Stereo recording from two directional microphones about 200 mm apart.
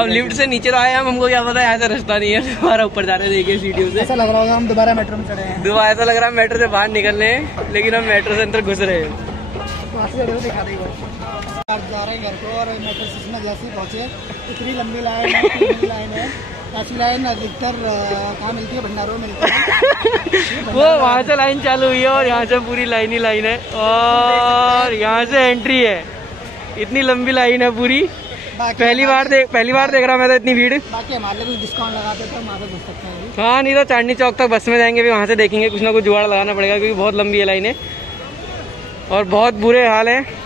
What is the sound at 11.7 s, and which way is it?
Speech, 35° right (ahead or behind).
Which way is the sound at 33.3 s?
5° left (ahead or behind).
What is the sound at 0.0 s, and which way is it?
A man's voice, centre (ahead or behind).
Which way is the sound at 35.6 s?
10° left (ahead or behind).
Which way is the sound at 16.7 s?
30° right (ahead or behind).